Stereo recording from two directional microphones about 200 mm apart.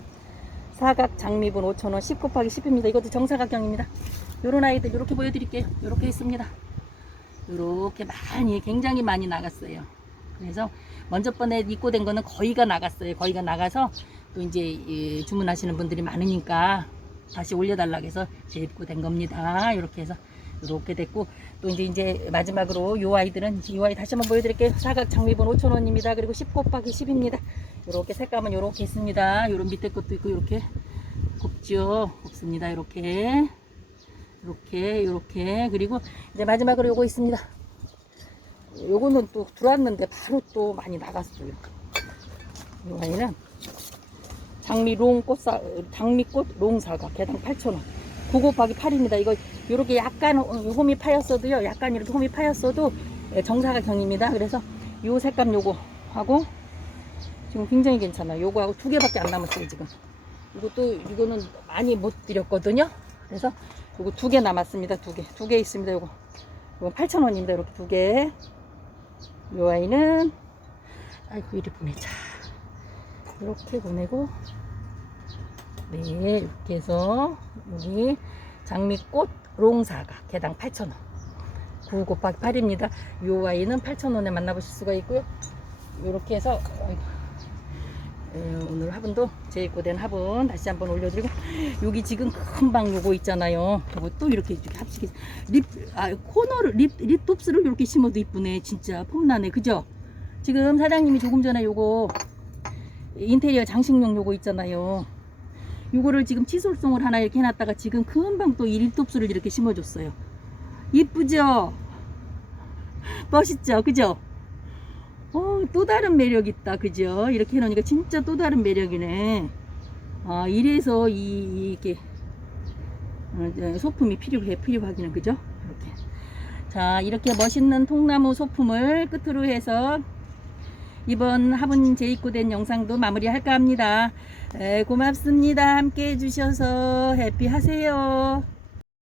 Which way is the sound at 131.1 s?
5° left (ahead or behind).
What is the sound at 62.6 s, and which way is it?
Speech, 5° right (ahead or behind).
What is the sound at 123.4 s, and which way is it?
Speech, 5° left (ahead or behind).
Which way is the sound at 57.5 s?
10° left (ahead or behind).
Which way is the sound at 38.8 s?
15° left (ahead or behind).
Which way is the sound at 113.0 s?
5° left (ahead or behind).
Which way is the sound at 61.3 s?
25° left (ahead or behind).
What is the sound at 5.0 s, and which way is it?
Speech, centre (ahead or behind).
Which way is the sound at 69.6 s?
10° left (ahead or behind).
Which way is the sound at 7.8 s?
Centre (ahead or behind).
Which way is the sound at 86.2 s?
25° left (ahead or behind).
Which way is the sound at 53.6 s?
15° left (ahead or behind).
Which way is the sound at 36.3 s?
10° left (ahead or behind).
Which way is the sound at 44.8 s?
5° left (ahead or behind).